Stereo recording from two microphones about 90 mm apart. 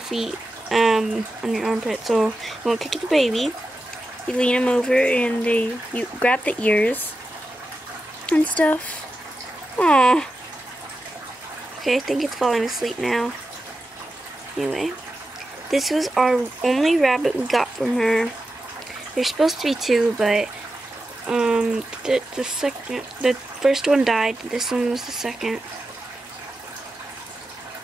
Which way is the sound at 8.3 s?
15° left (ahead or behind).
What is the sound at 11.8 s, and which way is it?
Speech, centre (ahead or behind).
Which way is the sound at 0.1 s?
Centre (ahead or behind).